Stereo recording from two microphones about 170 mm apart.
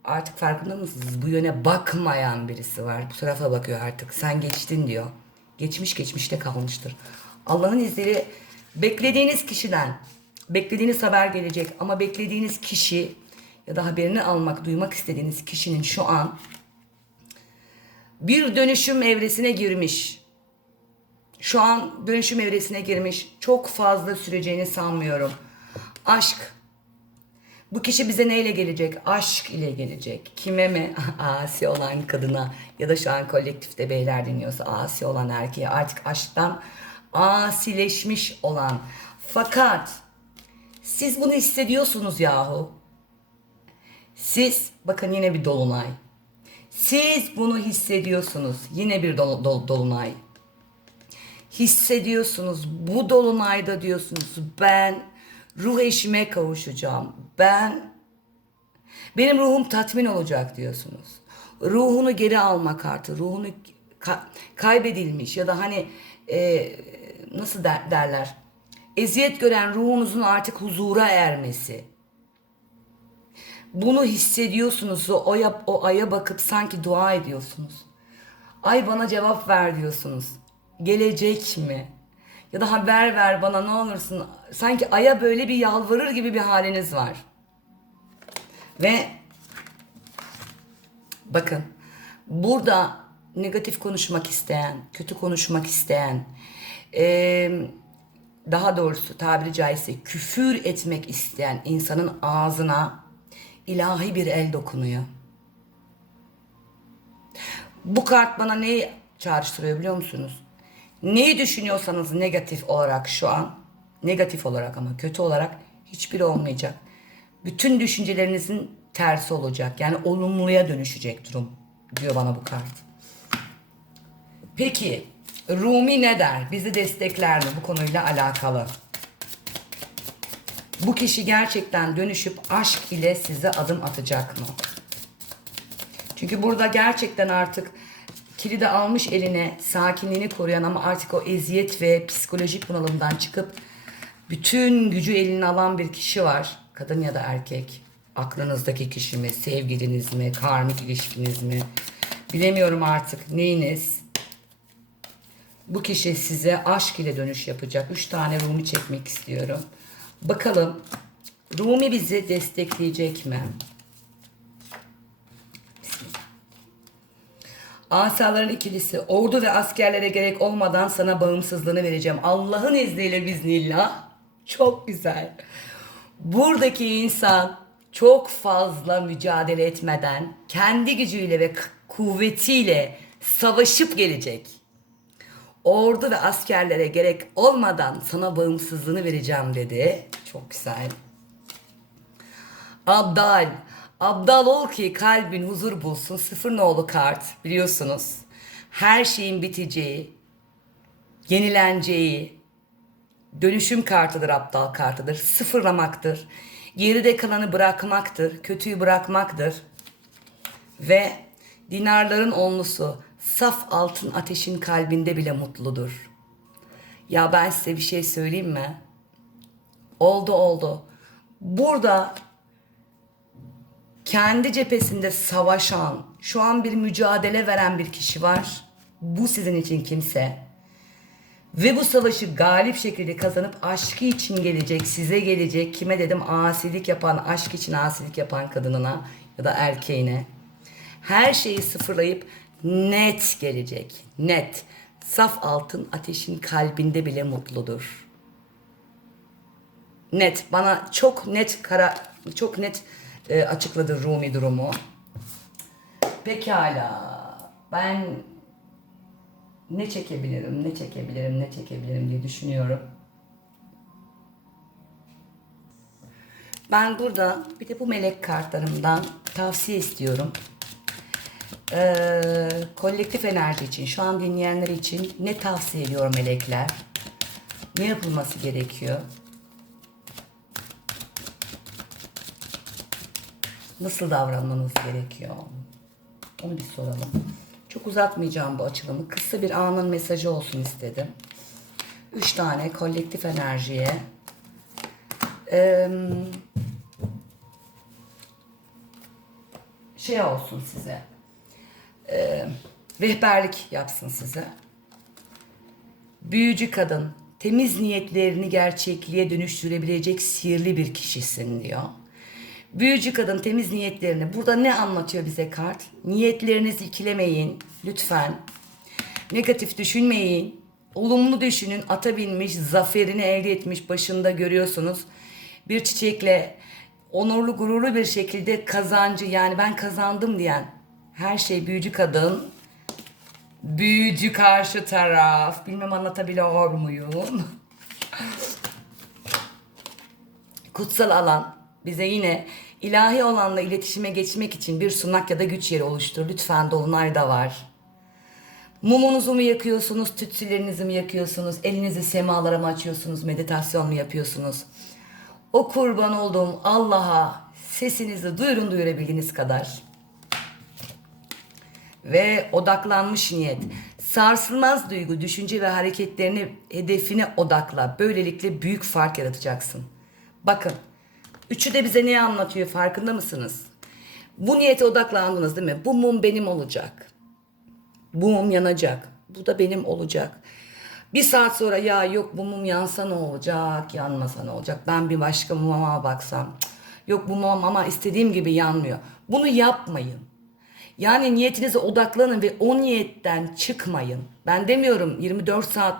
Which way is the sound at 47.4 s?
55° right (ahead or behind).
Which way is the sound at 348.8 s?
55° right (ahead or behind).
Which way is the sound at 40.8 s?
60° right (ahead or behind).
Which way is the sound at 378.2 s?
60° right (ahead or behind).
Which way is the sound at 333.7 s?
55° right (ahead or behind).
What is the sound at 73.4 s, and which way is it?
A man's voice, 60° right (ahead or behind).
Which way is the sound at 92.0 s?
55° right (ahead or behind).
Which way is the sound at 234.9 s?
55° right (ahead or behind).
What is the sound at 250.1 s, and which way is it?
Speech, 60° right (ahead or behind).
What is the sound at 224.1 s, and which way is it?
Speech, 60° right (ahead or behind).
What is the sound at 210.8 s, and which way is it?
Speech, 60° right (ahead or behind).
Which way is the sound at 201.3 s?
60° right (ahead or behind).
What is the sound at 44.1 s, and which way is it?
Speech, 60° right (ahead or behind).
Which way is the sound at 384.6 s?
55° right (ahead or behind).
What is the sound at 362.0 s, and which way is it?
Speech, 55° right (ahead or behind).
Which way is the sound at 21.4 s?
60° right (ahead or behind).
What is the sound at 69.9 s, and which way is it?
A man's voice, 60° right (ahead or behind).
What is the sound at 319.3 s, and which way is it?
Speech, 55° right (ahead or behind).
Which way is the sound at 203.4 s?
60° right (ahead or behind).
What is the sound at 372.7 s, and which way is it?
Speech, 55° right (ahead or behind).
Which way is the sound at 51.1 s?
60° right (ahead or behind).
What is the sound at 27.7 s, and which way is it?
Speech, 55° right (ahead or behind).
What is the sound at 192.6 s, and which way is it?
Speech, 60° right (ahead or behind).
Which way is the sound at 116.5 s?
60° right (ahead or behind).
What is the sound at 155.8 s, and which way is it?
Speech, 55° right (ahead or behind).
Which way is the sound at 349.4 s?
55° right (ahead or behind).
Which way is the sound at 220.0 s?
60° right (ahead or behind).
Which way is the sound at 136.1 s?
50° right (ahead or behind).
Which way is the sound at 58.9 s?
60° right (ahead or behind).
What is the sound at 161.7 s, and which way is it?
Speech, 55° right (ahead or behind).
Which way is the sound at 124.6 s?
55° right (ahead or behind).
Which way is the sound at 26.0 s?
60° right (ahead or behind).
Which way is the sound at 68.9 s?
60° right (ahead or behind).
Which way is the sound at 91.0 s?
60° right (ahead or behind).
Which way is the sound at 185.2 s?
60° right (ahead or behind).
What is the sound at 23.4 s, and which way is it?
Speech, 60° right (ahead or behind).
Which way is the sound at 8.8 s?
60° right (ahead or behind).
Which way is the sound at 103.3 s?
55° right (ahead or behind).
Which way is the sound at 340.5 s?
55° right (ahead or behind).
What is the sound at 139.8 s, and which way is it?
Speech, 55° right (ahead or behind).